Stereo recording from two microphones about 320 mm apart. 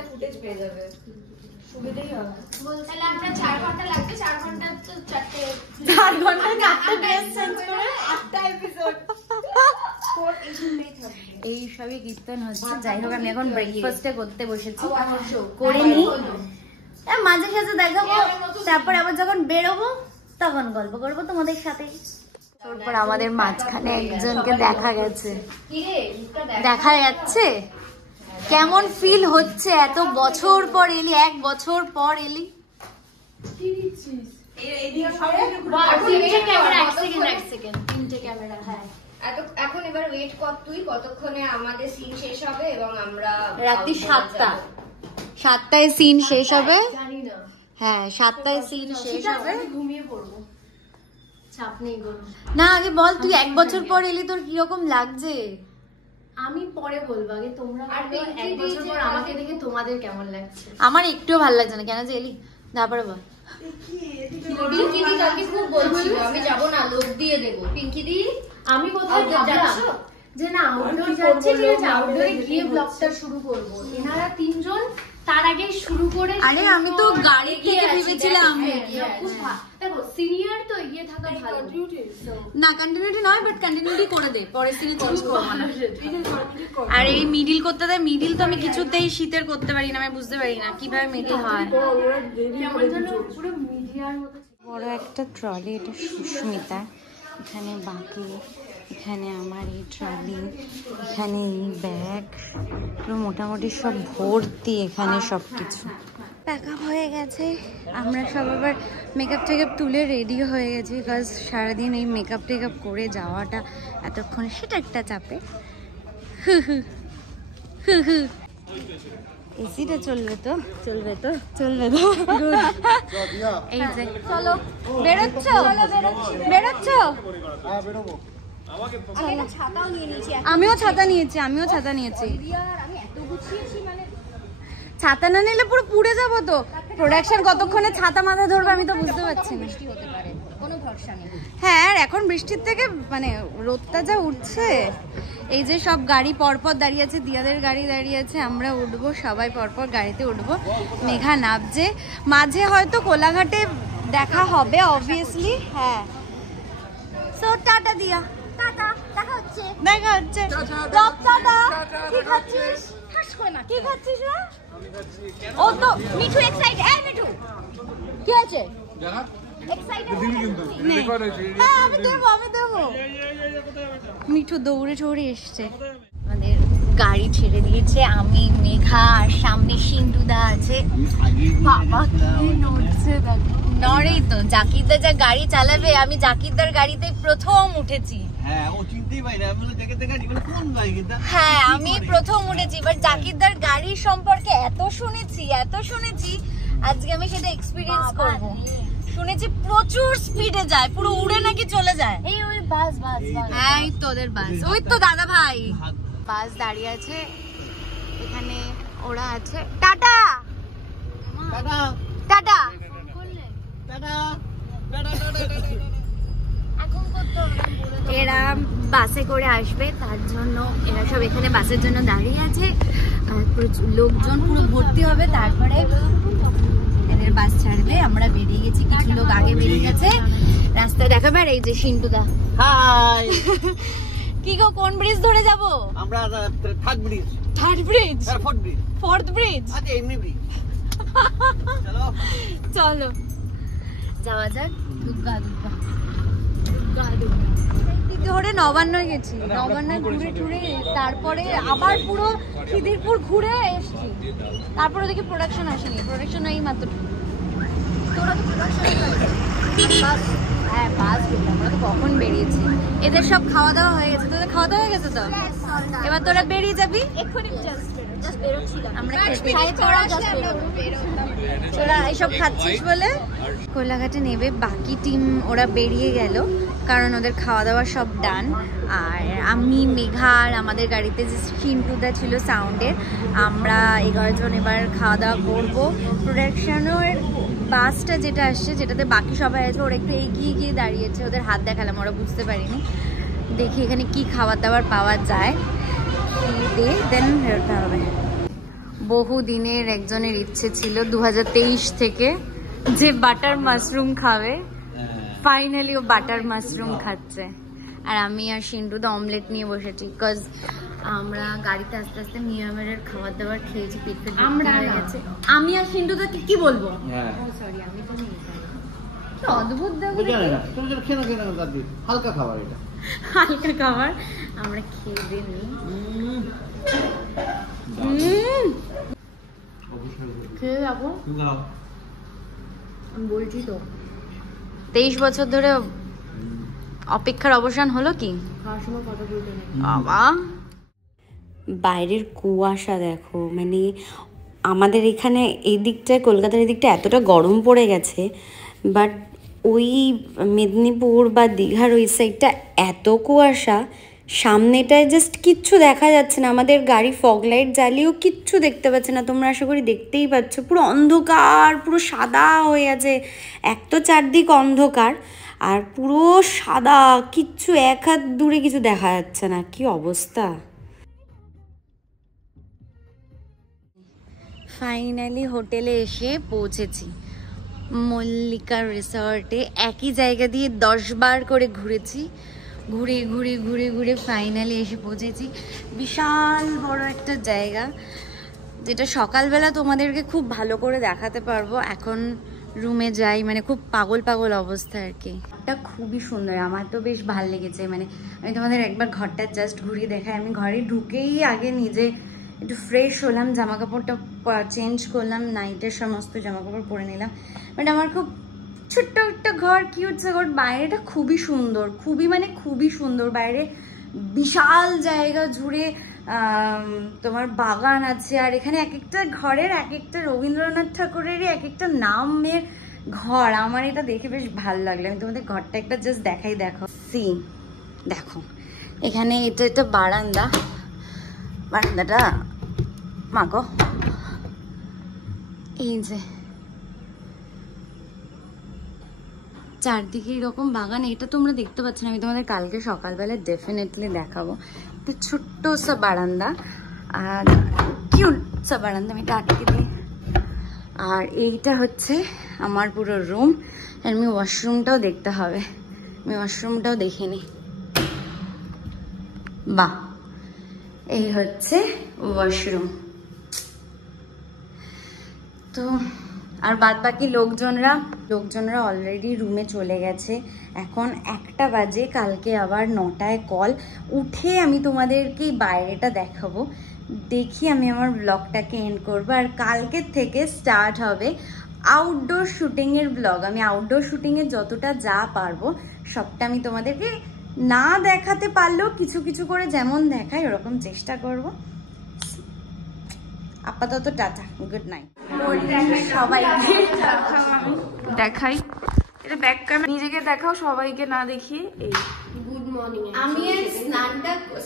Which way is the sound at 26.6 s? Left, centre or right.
Centre.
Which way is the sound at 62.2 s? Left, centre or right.
Centre.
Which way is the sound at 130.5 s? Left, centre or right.
Centre.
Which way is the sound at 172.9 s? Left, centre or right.
Left.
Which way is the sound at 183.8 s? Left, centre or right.
Centre.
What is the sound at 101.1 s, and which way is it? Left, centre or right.
A woman's voice, centre.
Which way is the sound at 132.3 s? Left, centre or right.
Left.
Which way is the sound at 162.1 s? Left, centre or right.
Centre.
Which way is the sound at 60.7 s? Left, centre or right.
Centre.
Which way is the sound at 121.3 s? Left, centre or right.
Centre.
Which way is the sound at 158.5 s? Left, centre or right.
Centre.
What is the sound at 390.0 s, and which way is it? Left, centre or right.
A woman's voice, centre.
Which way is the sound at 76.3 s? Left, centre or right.
Centre.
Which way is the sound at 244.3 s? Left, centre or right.
Centre.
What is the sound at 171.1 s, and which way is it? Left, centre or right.
A woman's voice, centre.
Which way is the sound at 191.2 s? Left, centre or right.
Centre.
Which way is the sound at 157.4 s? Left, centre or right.
Centre.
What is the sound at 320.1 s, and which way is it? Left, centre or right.
A woman's voice, centre.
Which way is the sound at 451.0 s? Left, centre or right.
Centre.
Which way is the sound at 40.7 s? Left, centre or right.
Right.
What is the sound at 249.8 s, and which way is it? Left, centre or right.
Speech, left.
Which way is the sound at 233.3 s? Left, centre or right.
Right.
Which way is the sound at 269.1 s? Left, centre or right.
Left.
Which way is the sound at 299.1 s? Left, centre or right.
Centre.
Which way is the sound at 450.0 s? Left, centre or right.
Centre.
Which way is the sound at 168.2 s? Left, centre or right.
Centre.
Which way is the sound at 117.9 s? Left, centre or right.
Centre.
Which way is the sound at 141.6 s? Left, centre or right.
Centre.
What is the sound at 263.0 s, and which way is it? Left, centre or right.
Speech, centre.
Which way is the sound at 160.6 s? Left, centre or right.
Centre.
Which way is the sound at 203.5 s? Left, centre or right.
Centre.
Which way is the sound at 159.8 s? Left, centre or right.
Centre.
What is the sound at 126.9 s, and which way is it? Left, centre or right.
A woman's voice, centre.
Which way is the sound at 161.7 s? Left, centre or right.
Centre.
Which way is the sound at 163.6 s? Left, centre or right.
Centre.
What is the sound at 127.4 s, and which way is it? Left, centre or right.
A woman's voice, centre.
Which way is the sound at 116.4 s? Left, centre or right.
Centre.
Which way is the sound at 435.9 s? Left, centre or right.
Centre.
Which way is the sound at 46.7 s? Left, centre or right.
Right.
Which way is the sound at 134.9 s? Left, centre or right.
Centre.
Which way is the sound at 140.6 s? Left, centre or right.
Left.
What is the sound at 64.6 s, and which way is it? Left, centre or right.
A woman's voice, right.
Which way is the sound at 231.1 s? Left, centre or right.
Right.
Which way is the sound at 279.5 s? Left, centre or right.
Centre.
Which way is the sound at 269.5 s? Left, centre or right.
Centre.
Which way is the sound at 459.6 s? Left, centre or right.
Centre.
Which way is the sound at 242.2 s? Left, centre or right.
Right.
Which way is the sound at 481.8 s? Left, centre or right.
Centre.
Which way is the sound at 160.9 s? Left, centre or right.
Centre.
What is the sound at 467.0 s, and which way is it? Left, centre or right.
A woman's voice, centre.